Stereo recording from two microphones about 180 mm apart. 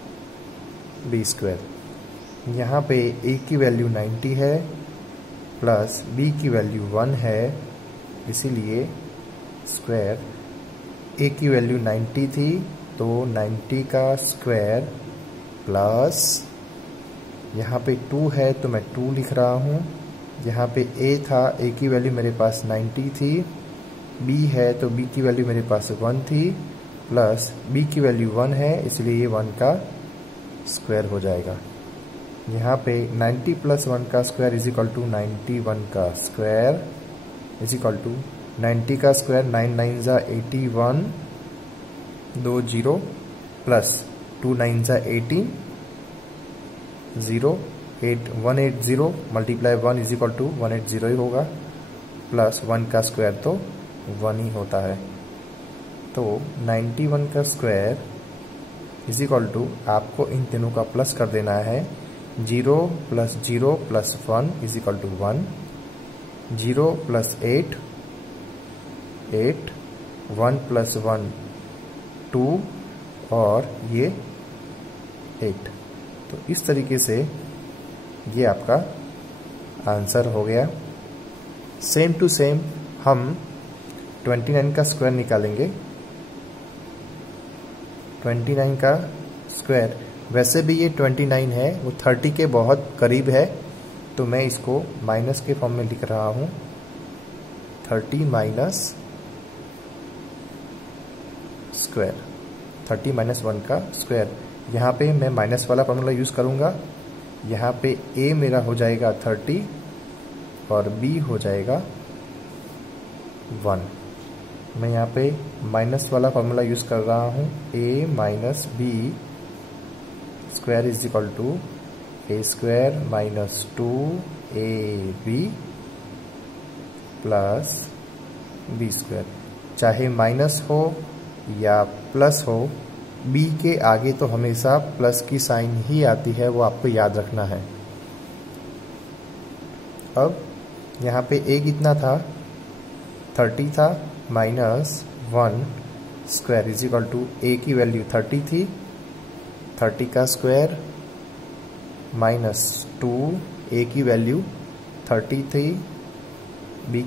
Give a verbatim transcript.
B square. यहाँ पे ए की वैल्यू नाइन्टी है प्लस बी की वैल्यू वन है, इसीलिए स्क्वायर, ए की वैल्यू नाइन्टी थी तो नाइन्टी का स्क्वायर प्लस यहाँ पे टू है तो मैं टू लिख रहा हूँ, यहाँ पे ए था, ए की वैल्यू मेरे पास नाइन्टी थी, बी है तो बी की वैल्यू मेरे पास वन थी, प्लस बी की वैल्यू वन है इसलिए ये वन का स्क्वायर हो जाएगा। यहाँ पे नाइन्टी प्लस वन का square is equal to ninety one का square is equal to ninety का स्क्वायर नाइन नाइन ज़ा एटी वन, दो जीरो, प्लस टू नाइन ज़ा eighteen, zero, eight one eight zero multiply one is equal to one eight zero ही होगा, plus one का square तो one ही होता है। तो नाइन्टी वन का स्क्वायर इज इक्वल टू, आपको इन तीनों का प्लस कर देना है, zero plus zero plus one is equal to one, zero plus eight eight, one plus one two और ये एट। तो इस तरीके से ये आपका आंसर हो गया। सेम टू सेम हम उनतीस का स्क्वायर निकालेंगे। उनतीस का स्क्वायर, वैसे भी ये उनतीस है, वो तीस के बहुत करीब है, तो मैं इसको माइनस के फॉर्म में लिख रहा हूँ, तीस माइनस स्क्वायर, तीस माइनस वन का स्क्वायर। यहाँ पे मैं माइनस वाला फॉर्मूला यूज करूँगा, यहाँ पे a मेरा हो जाएगा तीस और b हो जाएगा वन। मैं यहाँ पे माइनस वाला फॉर्मूला यूज कर रहा हूँ, a minus B square is equal to A square minus two A B plus B square. चाहे माइनस हो या प्लस हो, b के आगे तो हमेशा प्लस की साइन ही आती है, वो आपको याद रखना है। अब यहाँ पे a कितना था, तीस था, minus one square is equal to a की वैल्यू तीस थी, तीस का स्क्वायर माइनस टू, a की वैल्यू तीस थी, b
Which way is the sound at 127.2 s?
10° left (ahead or behind).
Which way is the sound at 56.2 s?
10° left (ahead or behind).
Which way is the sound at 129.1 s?
10° left (ahead or behind).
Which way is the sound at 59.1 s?
10° left (ahead or behind).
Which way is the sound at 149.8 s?
15° left (ahead or behind).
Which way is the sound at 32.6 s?
15° left (ahead or behind).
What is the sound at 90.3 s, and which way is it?
Speech, 15° left (ahead or behind).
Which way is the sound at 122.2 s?
10° left (ahead or behind).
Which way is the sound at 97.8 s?
15° left (ahead or behind).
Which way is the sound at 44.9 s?
15° left (ahead or behind).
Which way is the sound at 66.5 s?
10° left (ahead or behind).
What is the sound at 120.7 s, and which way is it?
A man's voice, 10° left (ahead or behind).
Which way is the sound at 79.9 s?
15° left (ahead or behind).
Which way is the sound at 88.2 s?
15° left (ahead or behind).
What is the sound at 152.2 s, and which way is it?
Speech, 15° left (ahead or behind).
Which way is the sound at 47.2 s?
10° left (ahead or behind).